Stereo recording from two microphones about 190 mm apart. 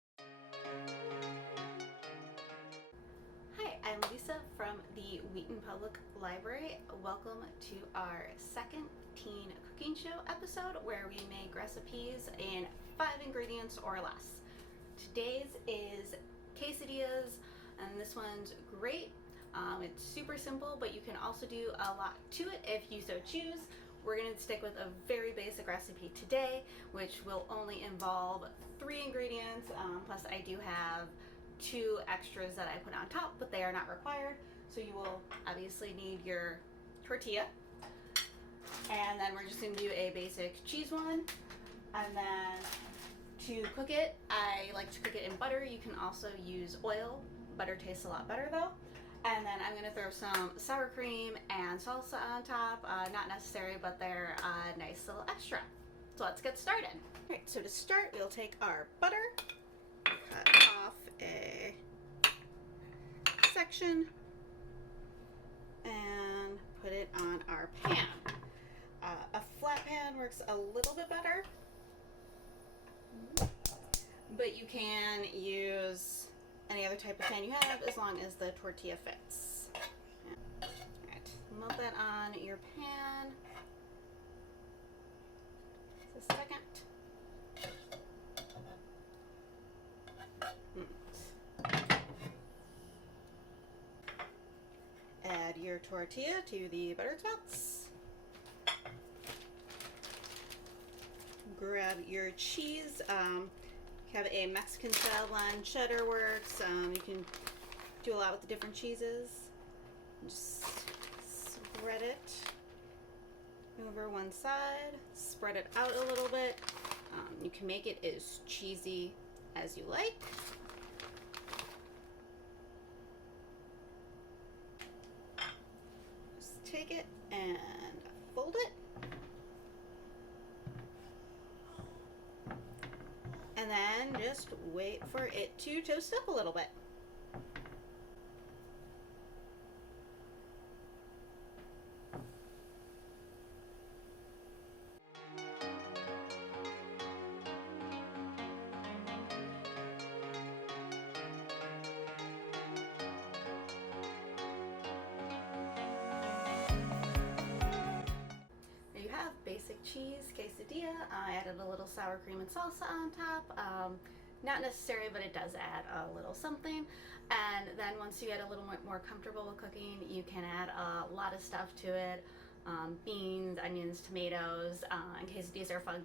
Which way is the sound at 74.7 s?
45° right (ahead or behind).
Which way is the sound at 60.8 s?
60° right (ahead or behind).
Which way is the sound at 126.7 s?
40° right (ahead or behind).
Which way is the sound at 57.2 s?
30° right (ahead or behind).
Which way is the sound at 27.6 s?
10° left (ahead or behind).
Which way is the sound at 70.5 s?
45° right (ahead or behind).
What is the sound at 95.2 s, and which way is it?
Speech, 20° right (ahead or behind).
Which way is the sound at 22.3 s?
5° left (ahead or behind).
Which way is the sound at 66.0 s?
30° right (ahead or behind).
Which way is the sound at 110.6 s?
20° right (ahead or behind).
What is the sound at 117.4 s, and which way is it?
A woman's voice, 35° right (ahead or behind).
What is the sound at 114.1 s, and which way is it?
A woman's voice, 35° right (ahead or behind).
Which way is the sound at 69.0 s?
40° right (ahead or behind).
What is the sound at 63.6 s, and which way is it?
Cutlery, 60° right (ahead or behind).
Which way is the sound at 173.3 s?
5° right (ahead or behind).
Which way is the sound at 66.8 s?
35° right (ahead or behind).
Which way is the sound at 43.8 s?
5° right (ahead or behind).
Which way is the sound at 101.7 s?
40° right (ahead or behind).